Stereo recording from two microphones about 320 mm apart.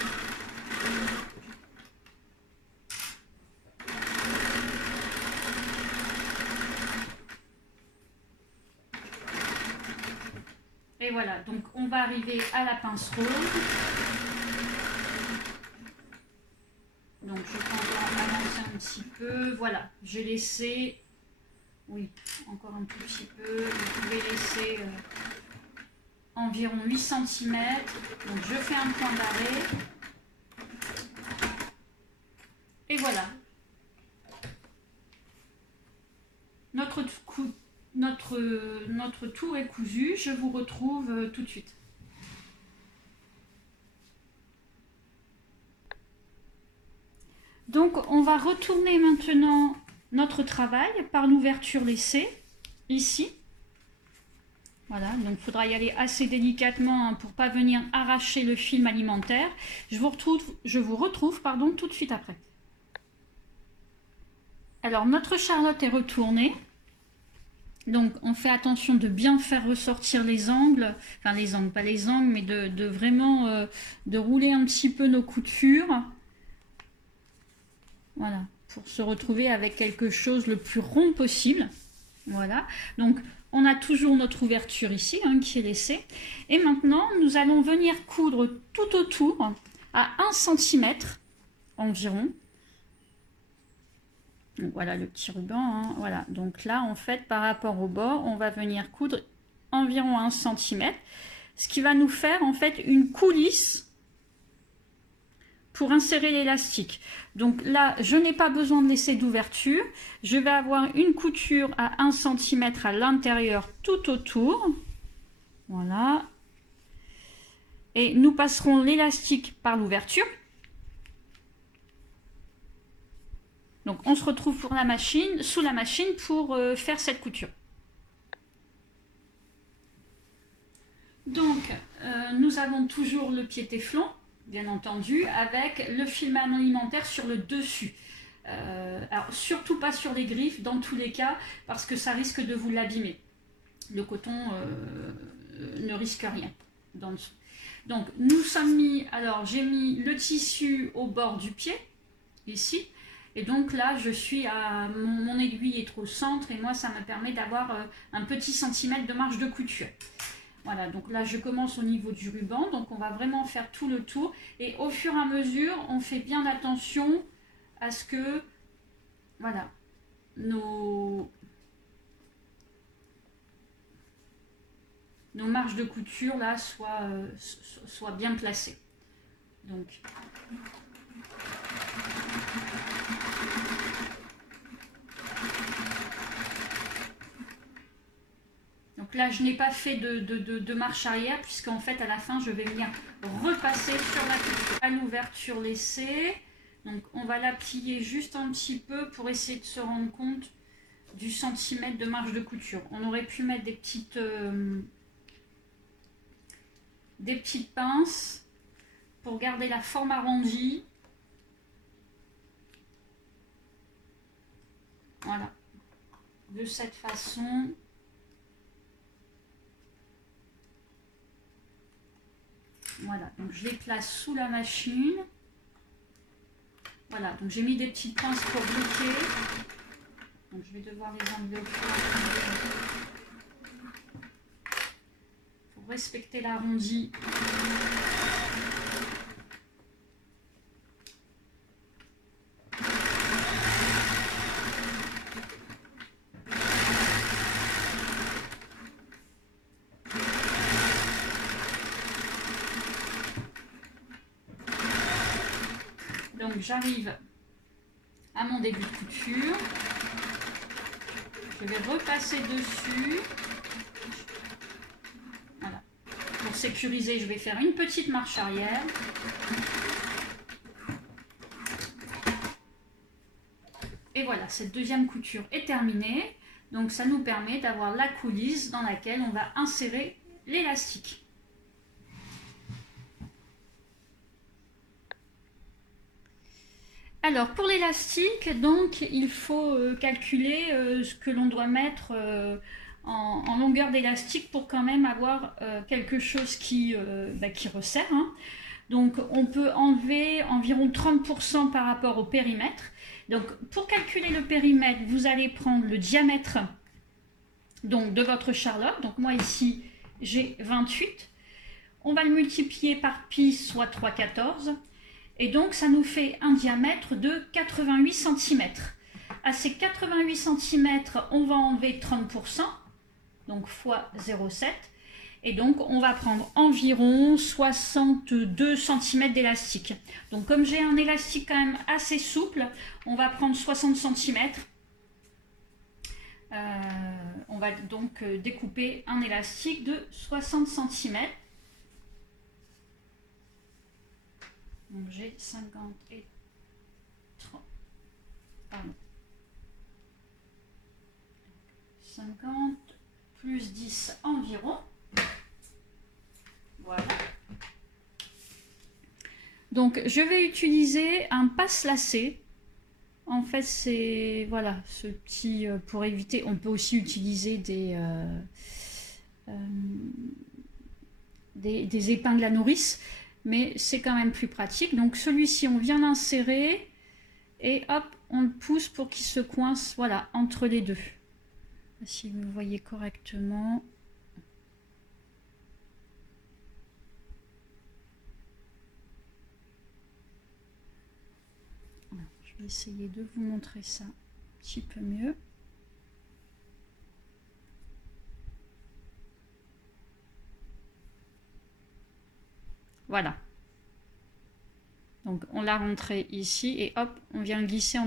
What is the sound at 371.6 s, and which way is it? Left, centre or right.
A woman's voice, centre.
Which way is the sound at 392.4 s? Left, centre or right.
Centre.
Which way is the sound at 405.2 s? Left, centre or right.
Centre.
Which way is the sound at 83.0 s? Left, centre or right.
Right.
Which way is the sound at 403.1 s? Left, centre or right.
Centre.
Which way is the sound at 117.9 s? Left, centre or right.
Centre.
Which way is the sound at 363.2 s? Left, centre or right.
Centre.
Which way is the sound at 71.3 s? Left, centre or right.
Right.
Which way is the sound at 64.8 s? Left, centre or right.
Centre.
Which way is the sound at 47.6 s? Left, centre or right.
Centre.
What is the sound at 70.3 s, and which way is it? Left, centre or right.
Speech, right.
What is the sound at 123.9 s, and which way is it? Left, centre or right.
Speech, centre.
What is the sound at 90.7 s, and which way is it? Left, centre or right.
A woman's voice, centre.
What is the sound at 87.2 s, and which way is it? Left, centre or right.
A woman's voice, right.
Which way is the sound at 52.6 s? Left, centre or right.
Centre.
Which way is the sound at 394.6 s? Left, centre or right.
Centre.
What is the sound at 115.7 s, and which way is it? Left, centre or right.
A woman's voice, centre.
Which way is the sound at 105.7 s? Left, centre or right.
Centre.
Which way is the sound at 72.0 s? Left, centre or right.
Right.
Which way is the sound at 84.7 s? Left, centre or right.
Centre.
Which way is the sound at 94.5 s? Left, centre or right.
Centre.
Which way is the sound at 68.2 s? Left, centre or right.
Centre.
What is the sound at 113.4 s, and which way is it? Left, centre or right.
A woman's voice, centre.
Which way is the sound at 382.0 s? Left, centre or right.
Centre.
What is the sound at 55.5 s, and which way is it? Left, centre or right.
A woman's voice, right.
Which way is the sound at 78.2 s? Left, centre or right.
Centre.